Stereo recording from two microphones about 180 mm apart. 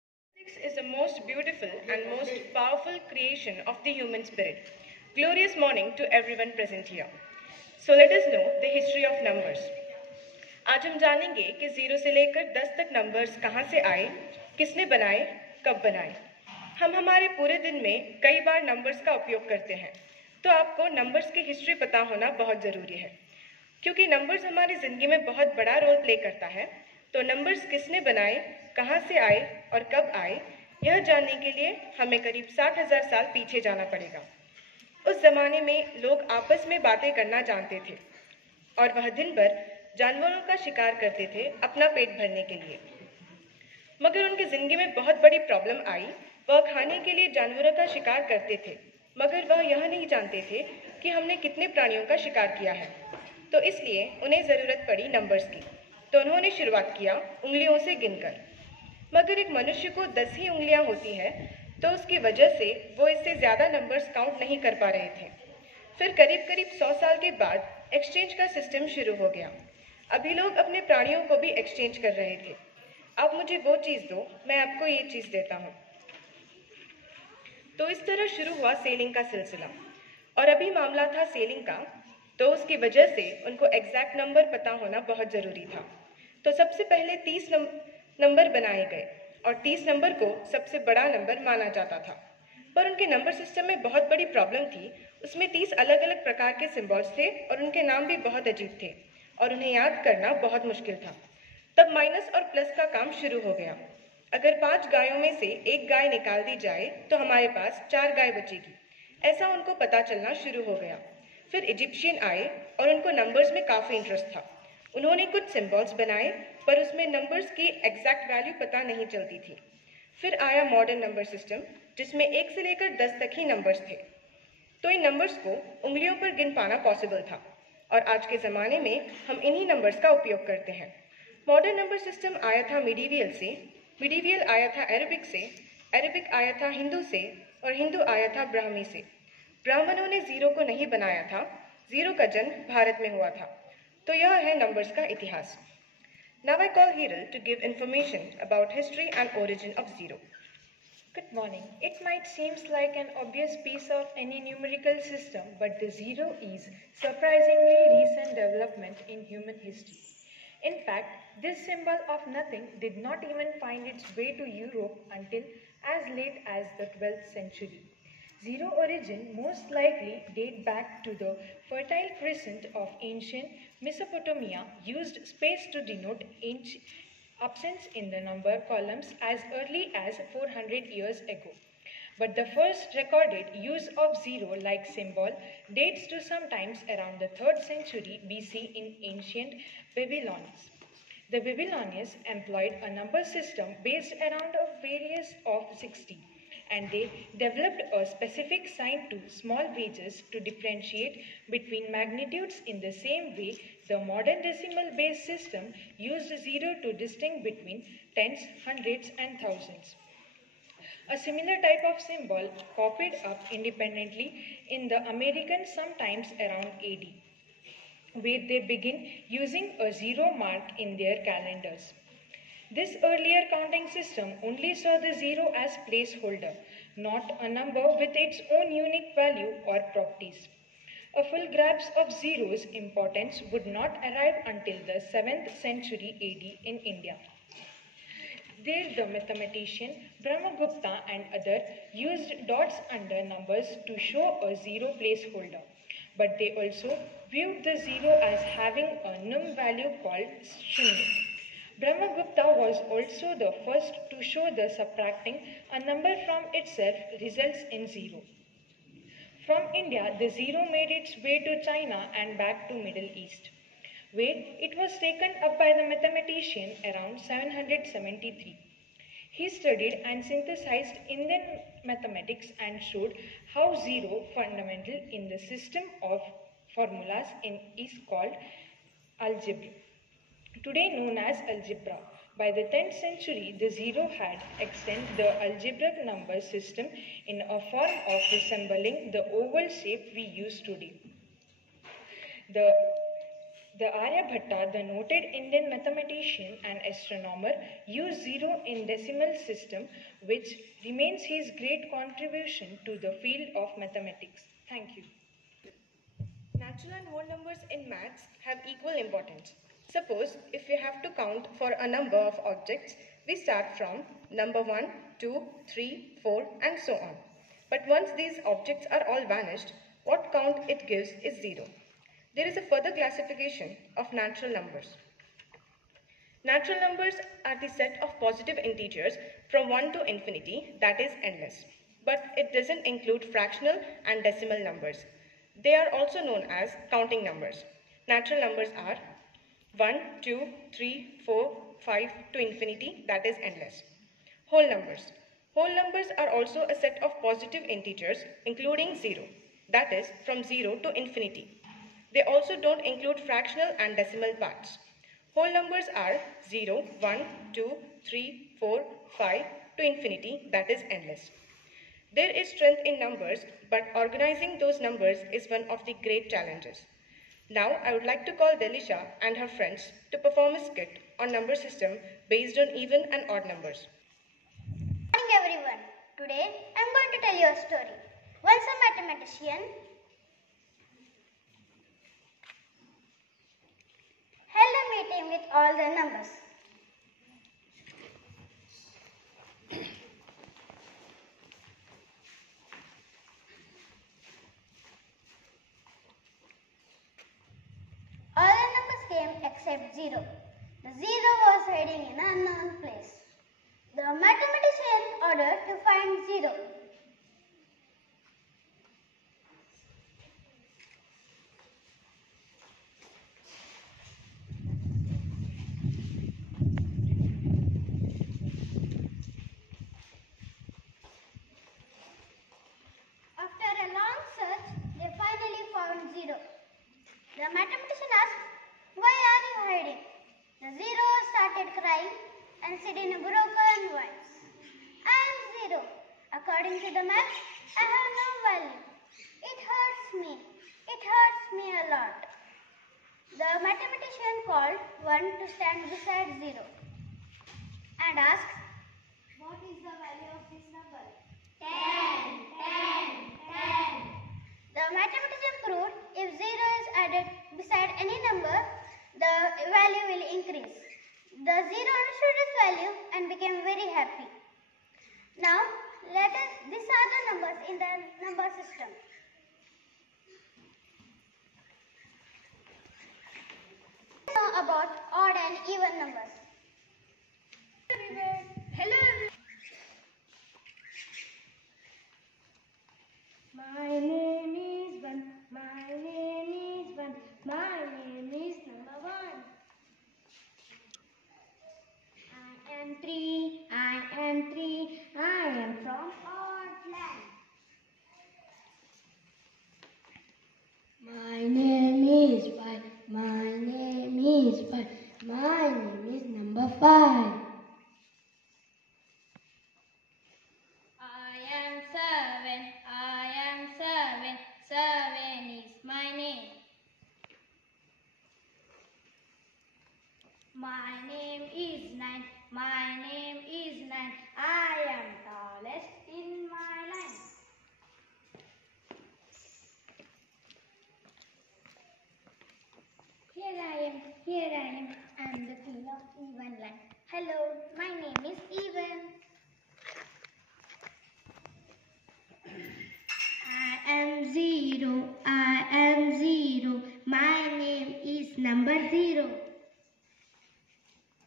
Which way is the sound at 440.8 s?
35° right (ahead or behind).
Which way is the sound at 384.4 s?
55° right (ahead or behind).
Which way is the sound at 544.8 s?
45° right (ahead or behind).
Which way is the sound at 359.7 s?
60° right (ahead or behind).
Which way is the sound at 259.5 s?
55° right (ahead or behind).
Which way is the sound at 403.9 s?
40° right (ahead or behind).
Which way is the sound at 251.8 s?
55° right (ahead or behind).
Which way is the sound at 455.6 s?
35° right (ahead or behind).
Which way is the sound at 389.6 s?
50° right (ahead or behind).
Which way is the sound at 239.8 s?
55° right (ahead or behind).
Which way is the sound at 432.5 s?
40° right (ahead or behind).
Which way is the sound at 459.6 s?
65° right (ahead or behind).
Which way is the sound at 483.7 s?
45° right (ahead or behind).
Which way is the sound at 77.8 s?
65° right (ahead or behind).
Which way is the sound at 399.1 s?
45° right (ahead or behind).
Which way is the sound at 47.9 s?
60° right (ahead or behind).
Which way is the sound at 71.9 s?
65° right (ahead or behind).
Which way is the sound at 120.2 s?
65° right (ahead or behind).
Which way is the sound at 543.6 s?
50° right (ahead or behind).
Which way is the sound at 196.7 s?
60° right (ahead or behind).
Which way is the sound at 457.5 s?
55° right (ahead or behind).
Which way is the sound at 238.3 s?
60° right (ahead or behind).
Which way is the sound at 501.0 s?
50° right (ahead or behind).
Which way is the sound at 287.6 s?
60° right (ahead or behind).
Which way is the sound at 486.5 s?
50° right (ahead or behind).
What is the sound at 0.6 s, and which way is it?
A woman's voice, 70° right (ahead or behind).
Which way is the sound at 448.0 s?
40° right (ahead or behind).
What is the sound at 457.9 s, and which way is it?
Speech, 45° right (ahead or behind).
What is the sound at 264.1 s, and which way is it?
A woman's voice, 55° right (ahead or behind).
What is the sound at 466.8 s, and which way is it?
Speech, 45° right (ahead or behind).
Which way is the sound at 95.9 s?
60° right (ahead or behind).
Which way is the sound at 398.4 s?
45° right (ahead or behind).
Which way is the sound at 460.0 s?
45° right (ahead or behind).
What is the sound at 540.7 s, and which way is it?
Walk, 20° left (ahead or behind).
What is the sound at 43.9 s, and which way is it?
A woman's voice, 70° right (ahead or behind).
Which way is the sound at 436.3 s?
45° right (ahead or behind).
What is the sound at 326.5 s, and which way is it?
A woman's voice, 60° right (ahead or behind).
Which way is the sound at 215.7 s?
55° right (ahead or behind).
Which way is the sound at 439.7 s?
35° right (ahead or behind).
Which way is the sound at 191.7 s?
55° right (ahead or behind).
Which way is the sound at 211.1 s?
55° right (ahead or behind).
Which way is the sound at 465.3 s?
50° right (ahead or behind).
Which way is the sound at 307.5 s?
55° right (ahead or behind).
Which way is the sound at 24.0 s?
70° right (ahead or behind).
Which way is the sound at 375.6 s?
50° right (ahead or behind).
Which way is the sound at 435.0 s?
40° right (ahead or behind).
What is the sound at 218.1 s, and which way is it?
A woman's voice, 60° right (ahead or behind).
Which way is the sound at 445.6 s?
40° right (ahead or behind).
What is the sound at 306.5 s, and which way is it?
Heart sounds, 40° right (ahead or behind).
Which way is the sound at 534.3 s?
45° right (ahead or behind).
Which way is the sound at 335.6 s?
60° right (ahead or behind).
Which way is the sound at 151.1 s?
65° right (ahead or behind).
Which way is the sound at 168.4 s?
65° right (ahead or behind).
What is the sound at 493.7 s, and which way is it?
Child singing, 50° right (ahead or behind).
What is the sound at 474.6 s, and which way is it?
Speech, 35° right (ahead or behind).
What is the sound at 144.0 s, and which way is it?
A woman's voice, 70° right (ahead or behind).